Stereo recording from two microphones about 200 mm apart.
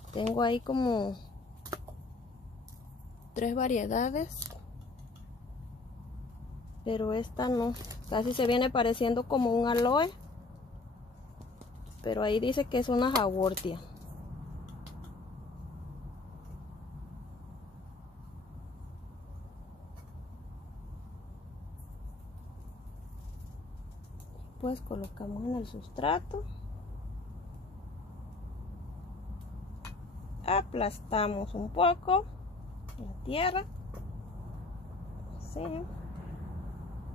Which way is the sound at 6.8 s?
25° left (ahead or behind).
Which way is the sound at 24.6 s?
25° left (ahead or behind).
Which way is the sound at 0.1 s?
25° left (ahead or behind).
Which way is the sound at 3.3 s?
40° left (ahead or behind).